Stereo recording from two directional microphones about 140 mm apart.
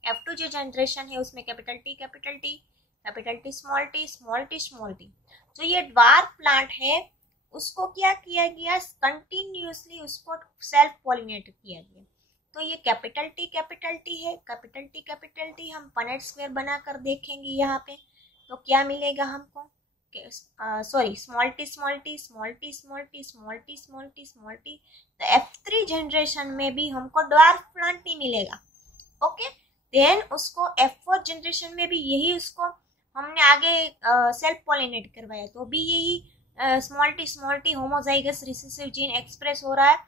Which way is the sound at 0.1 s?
15° right (ahead or behind).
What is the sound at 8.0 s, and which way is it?
A woman's voice, 15° right (ahead or behind).